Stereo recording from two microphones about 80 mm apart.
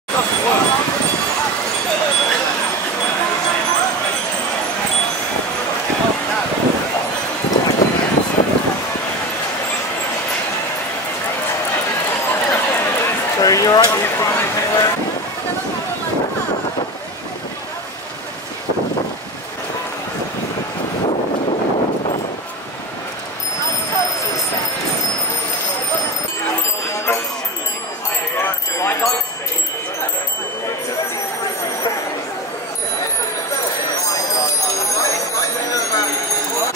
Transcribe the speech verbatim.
So you're right, you find anything there?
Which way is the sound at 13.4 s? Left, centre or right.
Left.